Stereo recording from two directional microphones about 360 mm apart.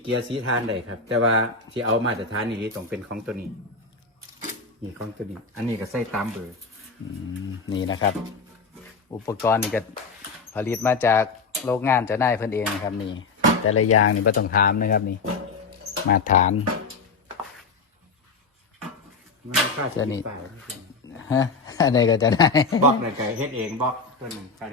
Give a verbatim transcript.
เกียร์สีทานได้ครับแต่ว่าที่เอามาตรฐานนี่ต้องเป็นของตัวนี้นี่ของตัวนี้อันนี้ก็ใส่ตามเบอร์นี่นะครับอุปกรณ์นี่ก็ผลิตมาจากโรงงานเจ้านายเพิ่นเองนะครับนี่แต่ละอย่างนี่ไม่ต้องถามนะครับนี่มาตรฐานจะนี่ฮะอะไรก็จะได้บล็อกเลยไก่เฮ็ดเองบล็อกตัวหนึ่ง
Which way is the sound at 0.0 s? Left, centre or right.
Right.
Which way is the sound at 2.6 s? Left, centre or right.
Centre.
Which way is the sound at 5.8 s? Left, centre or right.
Centre.